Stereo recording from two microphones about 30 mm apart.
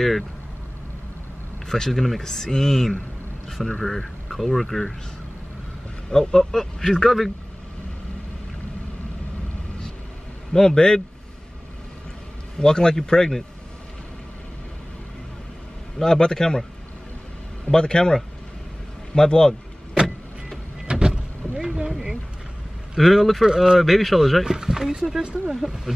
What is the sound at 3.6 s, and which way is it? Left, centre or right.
Speech, centre.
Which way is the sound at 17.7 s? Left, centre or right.
Left.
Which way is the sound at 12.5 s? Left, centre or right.
Left.